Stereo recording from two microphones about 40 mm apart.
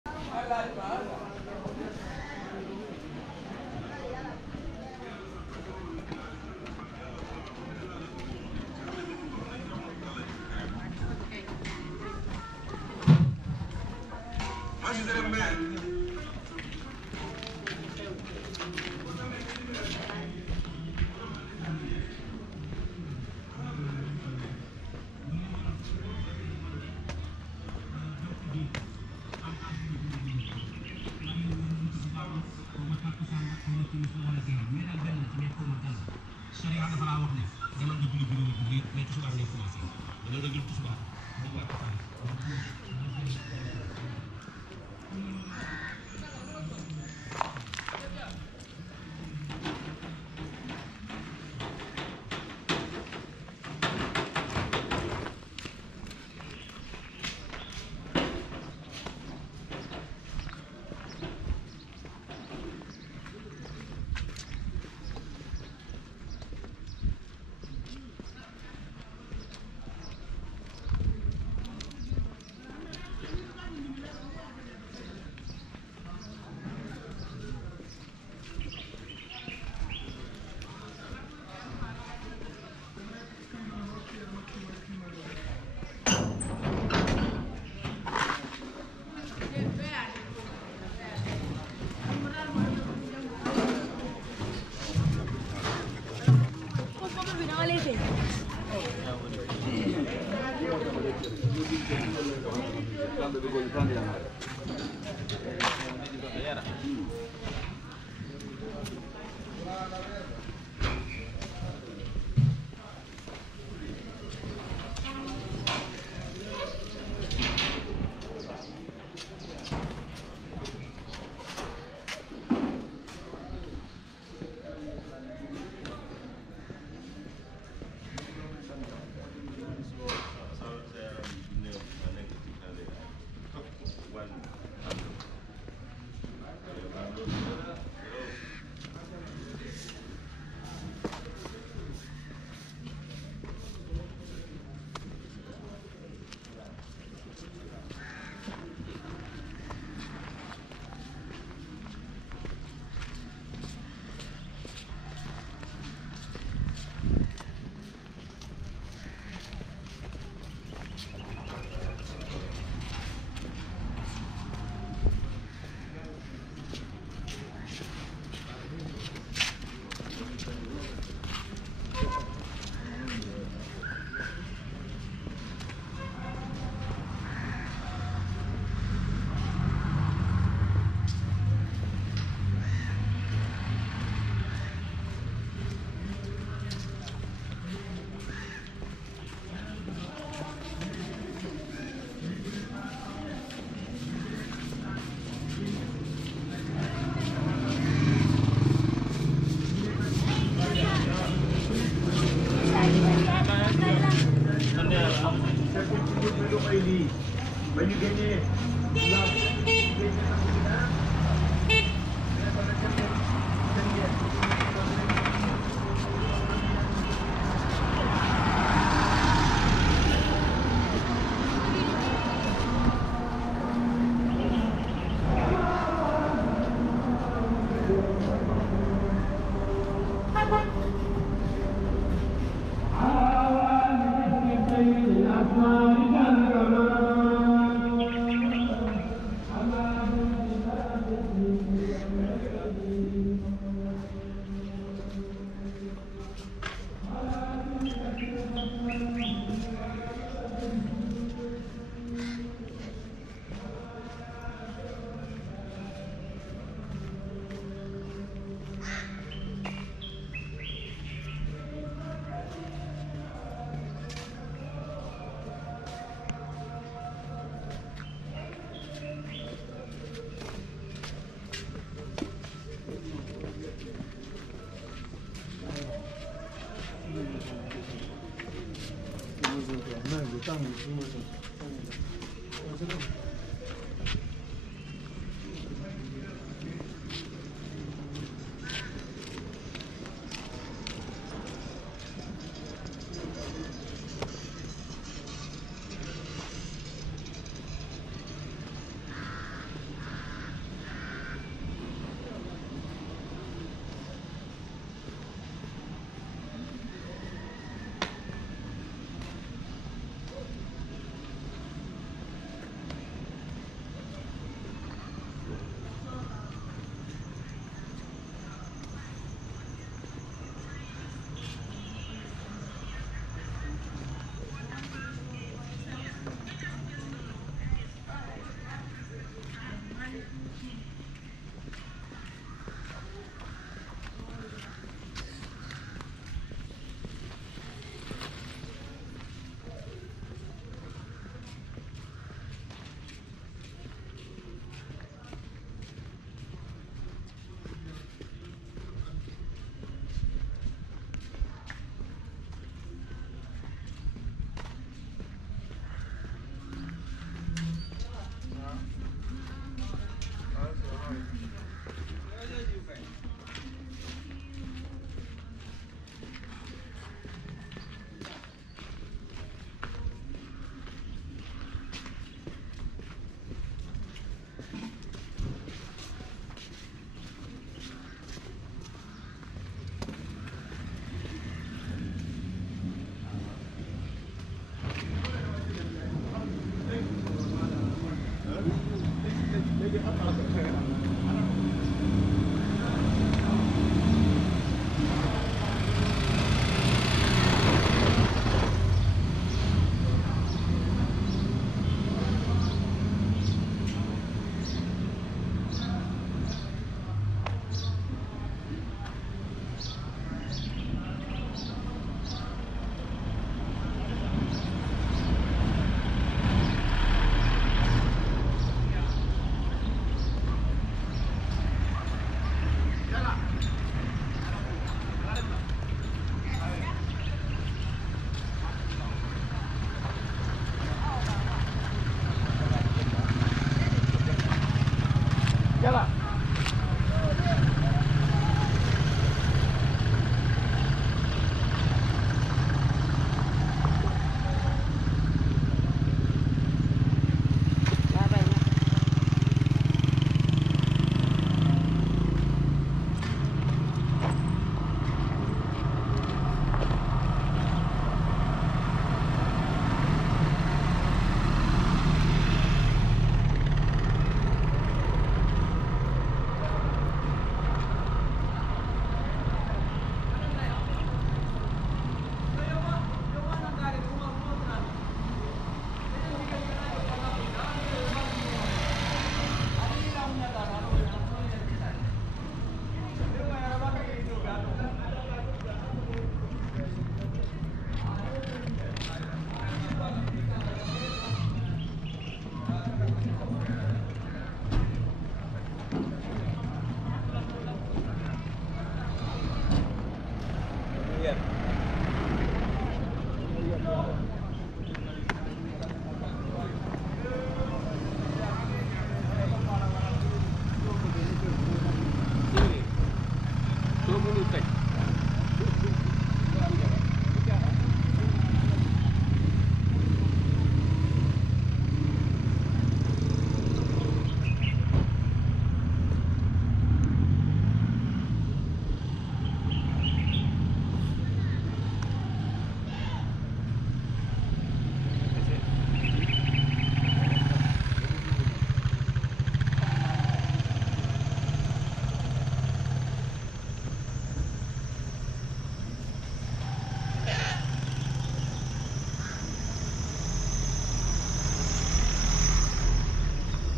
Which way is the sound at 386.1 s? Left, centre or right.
Centre.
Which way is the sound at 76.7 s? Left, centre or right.
Centre.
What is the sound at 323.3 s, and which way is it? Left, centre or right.
Vehicle, centre.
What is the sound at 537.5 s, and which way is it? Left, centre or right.
Vehicle, left.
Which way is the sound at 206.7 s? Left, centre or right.
Left.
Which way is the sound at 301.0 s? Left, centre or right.
Centre.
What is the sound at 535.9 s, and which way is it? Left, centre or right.
Vehicle, left.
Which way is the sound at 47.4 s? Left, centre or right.
Centre.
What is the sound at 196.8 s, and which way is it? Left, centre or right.
Vehicle, left.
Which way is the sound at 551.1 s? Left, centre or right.
Centre.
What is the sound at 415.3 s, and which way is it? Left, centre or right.
Vehicle, left.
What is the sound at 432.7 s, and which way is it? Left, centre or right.
Vehicle, centre.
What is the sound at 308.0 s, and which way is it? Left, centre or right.
Finger snapping, centre.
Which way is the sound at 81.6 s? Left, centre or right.
Centre.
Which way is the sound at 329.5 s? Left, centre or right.
Left.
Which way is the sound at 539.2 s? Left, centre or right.
Centre.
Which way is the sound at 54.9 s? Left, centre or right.
Left.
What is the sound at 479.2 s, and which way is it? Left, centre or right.
Vehicle, centre.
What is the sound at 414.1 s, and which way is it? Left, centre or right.
Vehicle, centre.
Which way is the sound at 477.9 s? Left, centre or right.
Centre.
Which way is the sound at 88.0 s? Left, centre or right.
Left.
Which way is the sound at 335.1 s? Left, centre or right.
Centre.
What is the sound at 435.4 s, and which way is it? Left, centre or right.
Vehicle, left.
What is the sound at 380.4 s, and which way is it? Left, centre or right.
Vehicle, centre.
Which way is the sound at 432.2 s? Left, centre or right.
Left.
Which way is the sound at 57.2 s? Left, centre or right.
Left.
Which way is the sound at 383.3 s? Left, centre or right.
Centre.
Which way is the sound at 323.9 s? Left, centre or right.
Centre.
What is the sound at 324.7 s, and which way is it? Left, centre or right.
Vehicle, centre.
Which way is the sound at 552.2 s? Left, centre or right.
Left.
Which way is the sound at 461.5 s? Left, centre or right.
Centre.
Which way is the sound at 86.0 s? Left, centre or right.
Left.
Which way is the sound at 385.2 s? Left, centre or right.
Centre.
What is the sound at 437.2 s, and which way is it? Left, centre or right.
Vehicle, left.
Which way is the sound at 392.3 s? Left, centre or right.
Left.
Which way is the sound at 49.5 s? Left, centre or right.
Left.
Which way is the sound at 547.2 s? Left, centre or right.
Centre.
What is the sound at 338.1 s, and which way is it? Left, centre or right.
Clip-clop, left.